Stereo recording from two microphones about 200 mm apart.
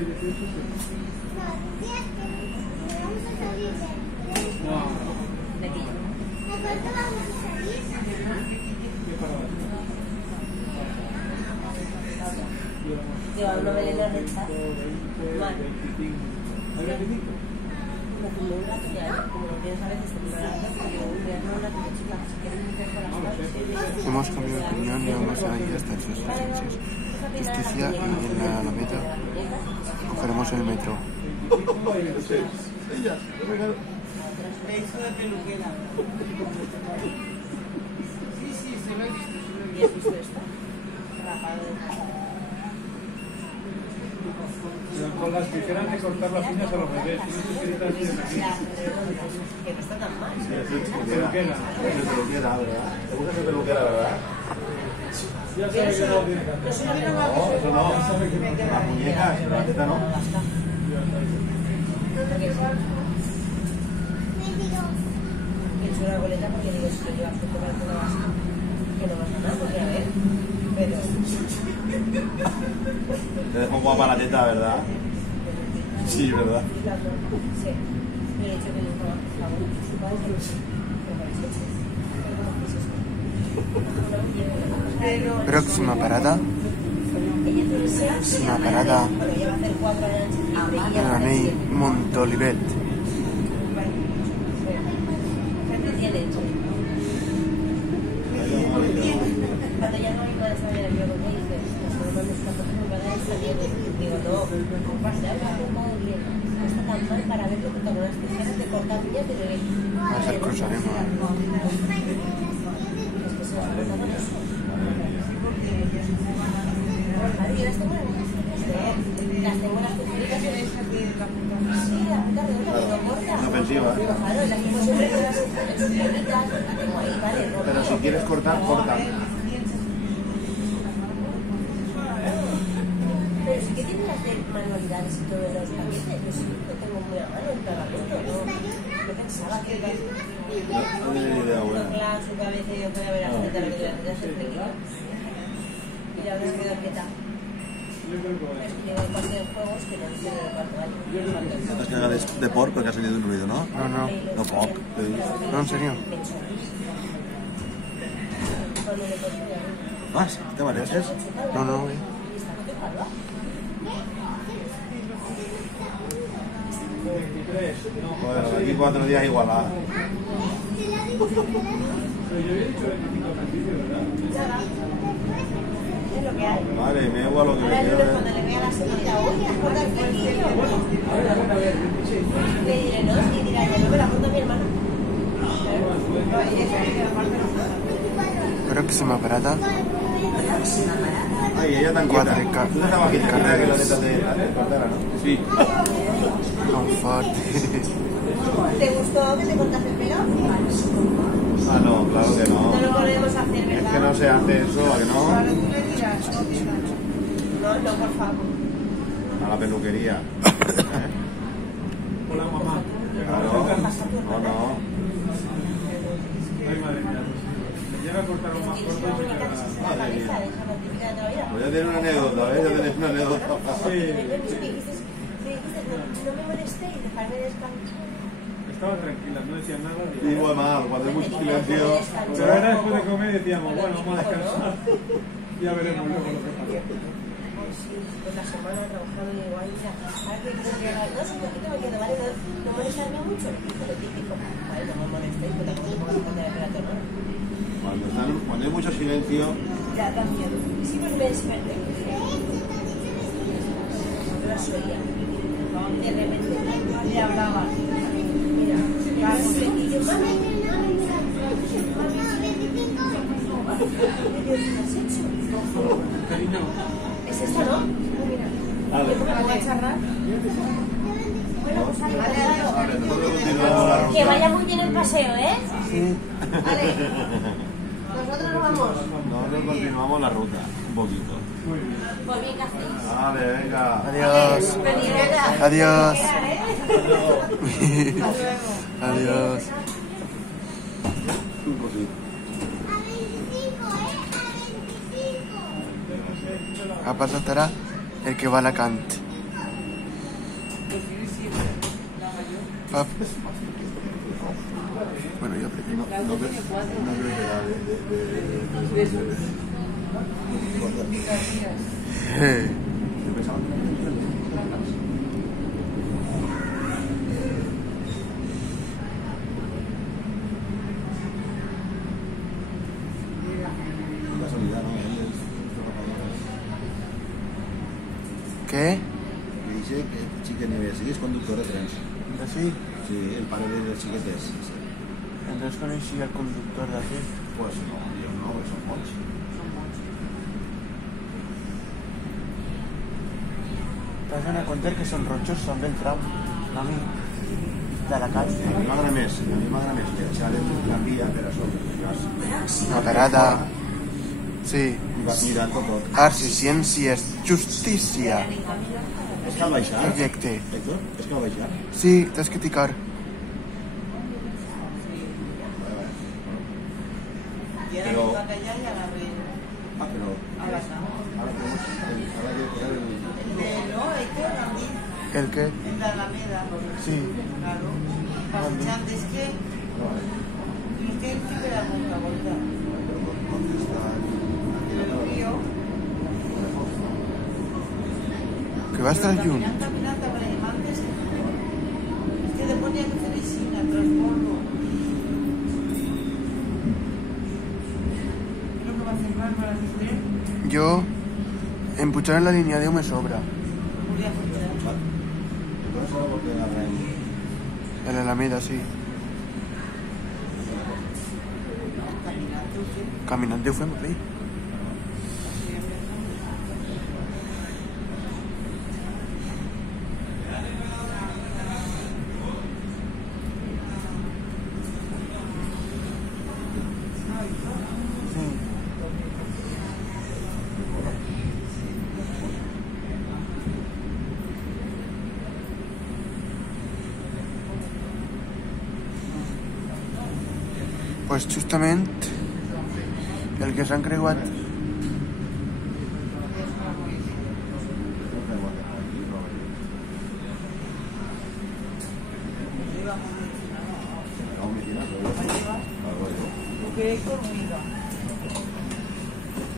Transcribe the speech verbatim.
Yo hablo de la recta. Como pienso a veces en la recta, yo voy a no la chica, si quieren meter por las manos. Hemos cambiado de opinión y vamos a ir hasta el Justicia y en la Alameda cogeremos el metro. Eso de peluquera. Sí, sí, se lo he visto. ¿Y has visto esto? Rapado de con las tijeras de cortar las uñas a los bebés. Que no está tan mal. Sí, es peluquera. Es peluquera, ¿verdad? ¿Te gusta ser peluquera, verdad? Ya sabes que no tiene que hacer. No, eso no. Las muñecas, la teta no. He hecho una boleta porque digo, si lo llevas por tomar toda base, que no pasa nada, podría haber. Pero... Te dejo guapa la teta, ¿verdad? Sí, ¿verdad? Sí. Me he dicho que no, por favor, si puedes que no se próxima parada. Próxima parada. Remei Montolivet. Cuando ya no hay más a ver, yo como dices, nos está pasando para el saliendo, digo, no, se habla como bien, no está tan mal para verlo que con las tijeras de cortar uñas de bebé. Vamos a cruzaremos. Es que se va a cortar eso. Claro, yo las tengo en las tengo en las tijeritas de esa que la puta. Sí, la puta redonda que no corta. Una ofensiva. Claro, las tengo siempre en las tijeritas, las tengo ahí, vale. Pero si quieres cortar, corta. Pero sí que tiene las de manualidades y todo de los paquetes. Yo sí que tengo muy a mano el pegamento, ¿no? Yo pensaba que era... No tenía ni idea, bueno. Claro, su cabeza yo podía ver a la gente de las tetas en pequeño. Y ya me quedo quieta. Es que en cualquier juego es que no entiendo de cuarto año. ¿Estás que hagas de porc porque ha salido un ruido, no? No, no. No, porc. No, en serio. ¿Más? ¿Te mareas? No, no, güey. Bueno, aquí cuatro días igualadas. Vale, me da igual lo que me quiero ver. Cuando le vea la segunda olla, corta el flequillo. Le diré, no, sí, dirá, ya no me la corto a mi hermano. Próxima parada. Ay, ella tan quieta. Tú no estabas aquí, que la neta te cortara, ¿no? Sí. Confort. ¿Te gustó que te cortas el pelo? Ah, no, claro que no. No lo podemos hacer, ¿verdad? Es que no se hace eso, ¿a que no? Ahora tú le dirás, no, no, por favor. A la peluquería. Hola, mamá. Claro. No, no. Ay, madre mía. Llega a cortar lo más corto y se queda... Madre mía. Voy a tener una anécdota, ¿eh? Ya tenéis una anécdota. Sí. No me molesté y dejarme descansar. Estaba tranquila, no decía nada. Y muy mal, cuando hay mucho silencio. Pero ahora después de comer decíamos, bueno, vamos a descansar. Ya veremos luego lo que pasa. Por la semana trabajando igual, o sea, hay que funcionar, no sé, un poquito me quedo, ¿vale? No molestarme mucho, lo típico, ¿vale? No me molestéis, pero tampoco me pongo de plato, ¿no? Cuando, están, cuando hay mucho silencio... Ya, da miedo. Sí, pues me desperté. Yo la oía. De repente le hablaba. Mira, y yo, mami, mami, ¿qué has hecho? Cariño. Es esto, ¿no? Mira. Vale. ¿Cómo a charlar? Vale, que vaya muy bien el paseo, ¿eh? Sí. Vale. Nosotros nos vamos. Nosotros continuamos la ruta, un poquito. Muy bien. Pues bien, ¿qué hacéis? Vale, venga. Adiós. Adiós. Adiós. Un poquito. Aparte estará el que va a la cante. Pap. Bueno, yo aprendí. No, no, no creo que era de... ¿Qué? Me dice que chica nivel, sí, es conductor de tren. ¿Sí? Sí, el pare de los chiquetes. Entonces coneixi el conductor d'aquí? Pues no, jo no, són molts. Són molts. T'has d'anar a compte que són rojos, són ben trau. Mami, de la calle. A mi m'agrada més, a mi m'agrada més que xalen la via per a sobre. Una parada. Sí. I vas mirant tot. Arts i ciències, justícia. És cal baixar? Projecte. Héctor, és cal baixar? Sí, tens que ticar. Però... Ah, però... Ara ¿el qué? En la Alameda. Sí. Claro. Pasando, es que... Tienes que ver a boca, boca. ¿Dónde está? El río. Que va a estar lluny. Caminant, caminant, amb animantes. És que després n'hi ha que fer així, transformo. ¿Qué es lo que va a hacer más para hacer? Yo, empuchar en la línea de U me sobra. Voy a empuchar. En la Alameda, sí. Caminante fue muy bien. Pues justament el que s'han creuat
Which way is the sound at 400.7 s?
Centre (ahead or behind).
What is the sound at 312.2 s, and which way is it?
Speech, 10° right (ahead or behind).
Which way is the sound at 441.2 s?
Centre (ahead or behind).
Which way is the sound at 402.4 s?
15° left (ahead or behind).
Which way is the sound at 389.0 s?
5° right (ahead or behind).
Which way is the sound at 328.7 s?
5° right (ahead or behind).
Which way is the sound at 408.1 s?
10° right (ahead or behind).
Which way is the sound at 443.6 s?
10° left (ahead or behind).